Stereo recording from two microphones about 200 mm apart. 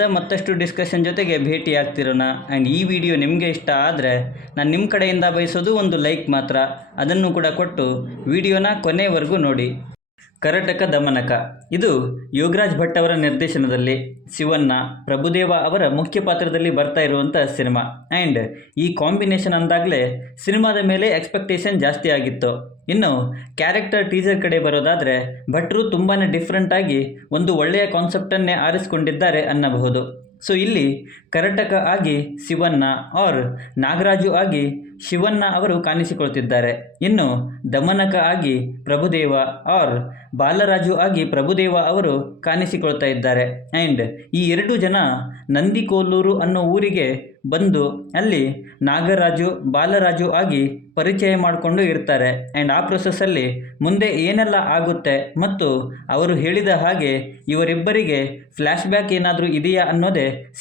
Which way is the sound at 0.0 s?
50° left (ahead or behind).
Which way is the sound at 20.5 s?
50° left (ahead or behind).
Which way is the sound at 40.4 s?
50° left (ahead or behind).